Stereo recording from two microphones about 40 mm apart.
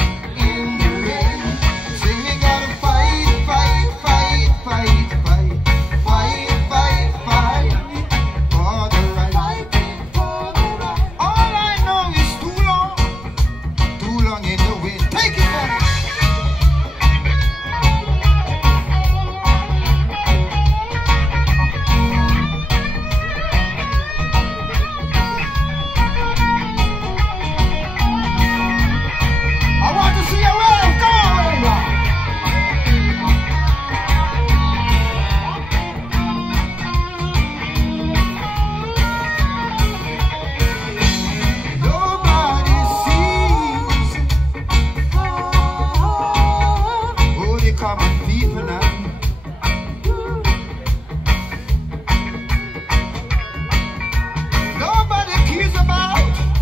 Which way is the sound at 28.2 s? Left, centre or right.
Right.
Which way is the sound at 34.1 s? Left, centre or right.
Right.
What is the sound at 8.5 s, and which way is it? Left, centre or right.
Music, right.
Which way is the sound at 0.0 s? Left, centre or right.
Right.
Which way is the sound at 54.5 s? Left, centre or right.
Right.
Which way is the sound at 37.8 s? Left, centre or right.
Right.